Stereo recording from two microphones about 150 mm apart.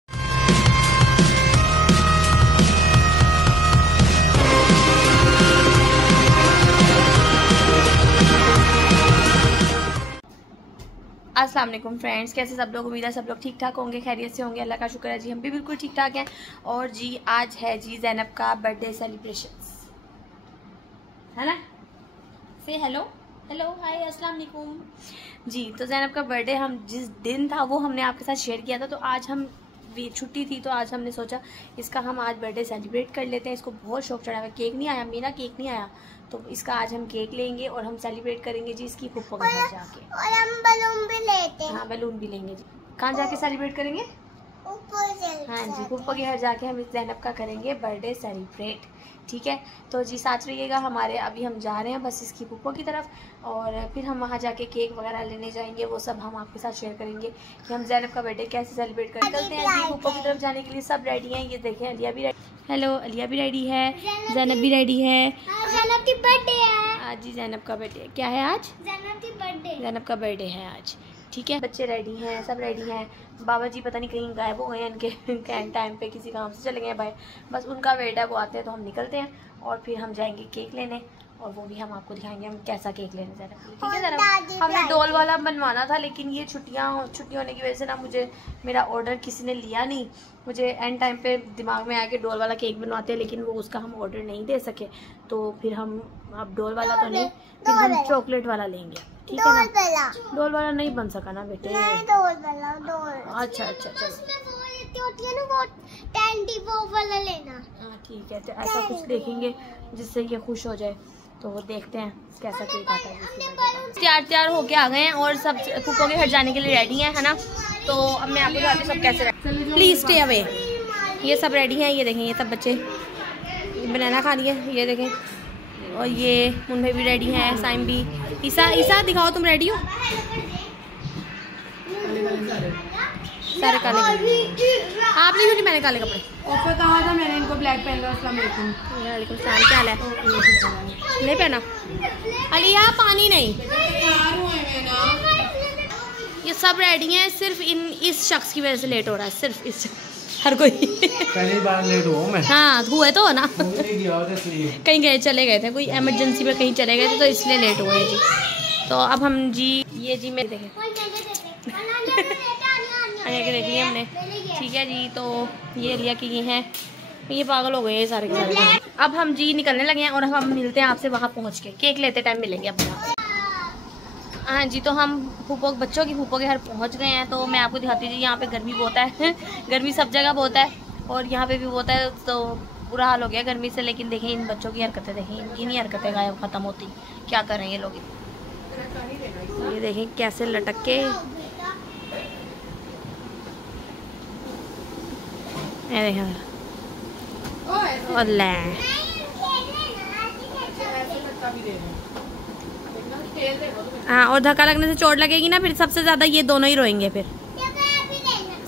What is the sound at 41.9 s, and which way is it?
A woman's voice, 10° left (ahead or behind).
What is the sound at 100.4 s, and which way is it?
A woman's voice, 10° left (ahead or behind).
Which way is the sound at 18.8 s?
25° left (ahead or behind).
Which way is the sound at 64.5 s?
60° right (ahead or behind).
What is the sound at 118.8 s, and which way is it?
A woman's voice, 20° right (ahead or behind).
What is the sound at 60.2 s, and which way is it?
A woman's voice, 15° left (ahead or behind).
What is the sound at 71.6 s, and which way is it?
A woman's voice, 10° left (ahead or behind).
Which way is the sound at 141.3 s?
10° right (ahead or behind).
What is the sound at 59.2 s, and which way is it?
A child's voice, 15° right (ahead or behind).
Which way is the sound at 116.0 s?
Centre (ahead or behind).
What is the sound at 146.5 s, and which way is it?
A woman's voice, 5° right (ahead or behind).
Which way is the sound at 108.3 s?
15° right (ahead or behind).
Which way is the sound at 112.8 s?
45° left (ahead or behind).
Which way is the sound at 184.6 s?
15° right (ahead or behind).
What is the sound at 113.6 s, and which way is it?
A child's voice, 25° left (ahead or behind).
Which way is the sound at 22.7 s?
35° left (ahead or behind).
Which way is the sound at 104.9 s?
25° left (ahead or behind).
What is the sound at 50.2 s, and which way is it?
A woman's voice, 5° left (ahead or behind).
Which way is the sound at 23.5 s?
35° left (ahead or behind).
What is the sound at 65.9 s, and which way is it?
A child's voice, 40° right (ahead or behind).